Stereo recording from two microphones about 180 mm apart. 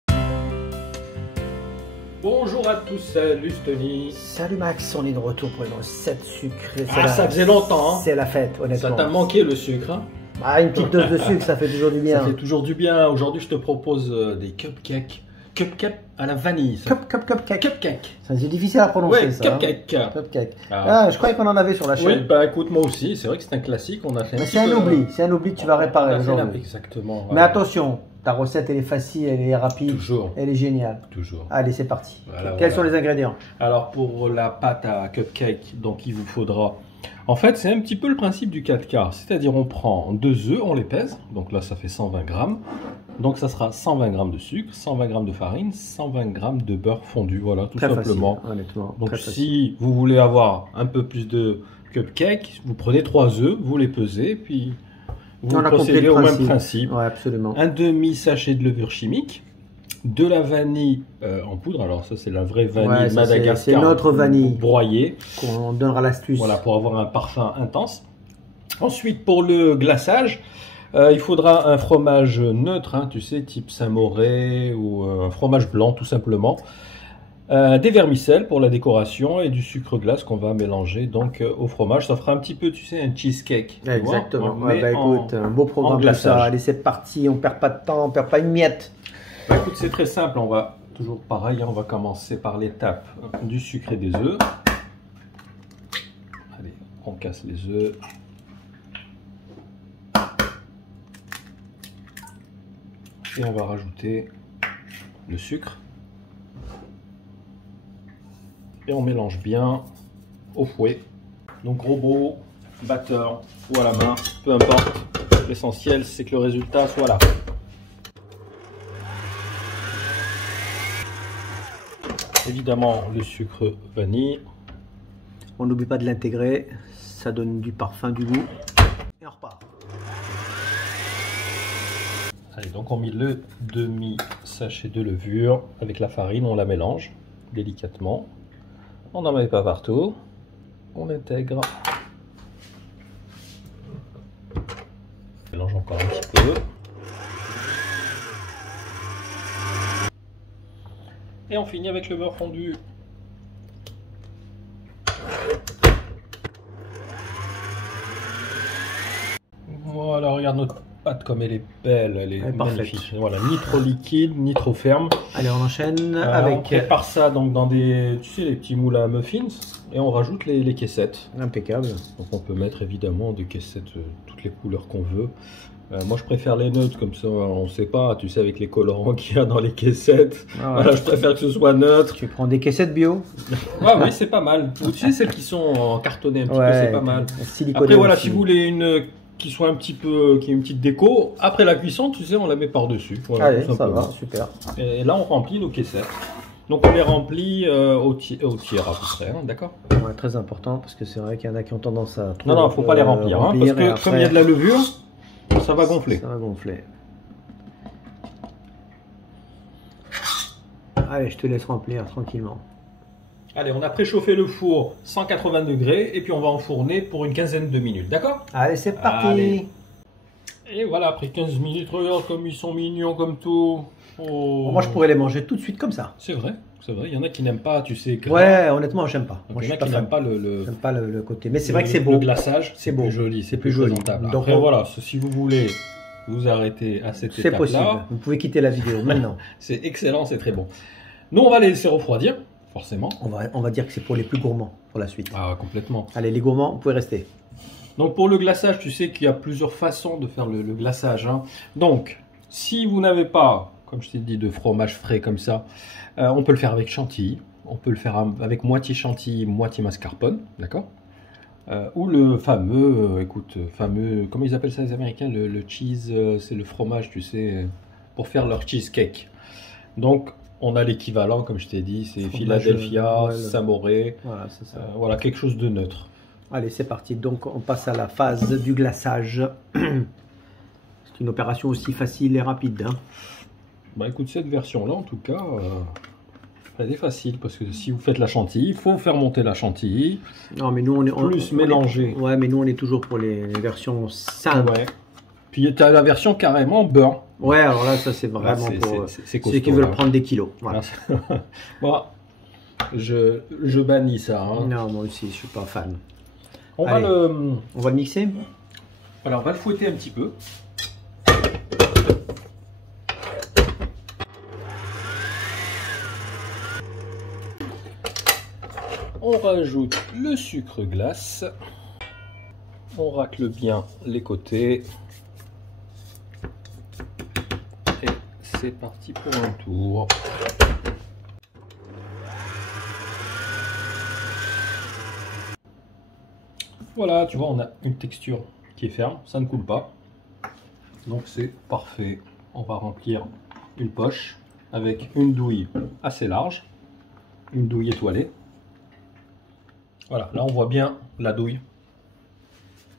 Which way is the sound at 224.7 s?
5° right (ahead or behind).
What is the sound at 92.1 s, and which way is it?
Speech, 40° left (ahead or behind).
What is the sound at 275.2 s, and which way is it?
Speech, 40° left (ahead or behind).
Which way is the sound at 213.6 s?
50° left (ahead or behind).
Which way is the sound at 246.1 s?
5° right (ahead or behind).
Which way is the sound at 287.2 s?
45° left (ahead or behind).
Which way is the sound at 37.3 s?
45° left (ahead or behind).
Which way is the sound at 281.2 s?
5° left (ahead or behind).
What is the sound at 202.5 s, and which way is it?
Speech, 35° left (ahead or behind).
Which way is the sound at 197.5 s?
40° left (ahead or behind).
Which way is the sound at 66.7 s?
45° left (ahead or behind).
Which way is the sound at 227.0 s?
45° left (ahead or behind).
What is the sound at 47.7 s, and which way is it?
Speech, 15° right (ahead or behind).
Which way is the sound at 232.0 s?
45° left (ahead or behind).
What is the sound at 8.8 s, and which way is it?
Speech, 35° left (ahead or behind).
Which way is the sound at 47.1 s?
40° left (ahead or behind).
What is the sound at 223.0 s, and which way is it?
Mantra, 30° left (ahead or behind).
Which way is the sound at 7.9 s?
15° right (ahead or behind).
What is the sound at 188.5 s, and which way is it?
Speech, 45° left (ahead or behind).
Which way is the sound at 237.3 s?
5° right (ahead or behind).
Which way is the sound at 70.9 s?
40° left (ahead or behind).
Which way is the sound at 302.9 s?
60° left (ahead or behind).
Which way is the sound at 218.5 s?
5° left (ahead or behind).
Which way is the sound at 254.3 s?
50° left (ahead or behind).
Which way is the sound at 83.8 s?
20° right (ahead or behind).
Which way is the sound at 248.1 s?
45° left (ahead or behind).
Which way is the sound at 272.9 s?
40° left (ahead or behind).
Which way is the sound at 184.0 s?
40° left (ahead or behind).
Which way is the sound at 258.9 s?
45° left (ahead or behind).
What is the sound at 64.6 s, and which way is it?
Speech, 35° left (ahead or behind).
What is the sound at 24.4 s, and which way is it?
Speech, centre (ahead or behind).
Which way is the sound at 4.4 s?
20° right (ahead or behind).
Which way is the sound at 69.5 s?
40° left (ahead or behind).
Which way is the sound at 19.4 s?
35° left (ahead or behind).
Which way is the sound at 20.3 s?
25° right (ahead or behind).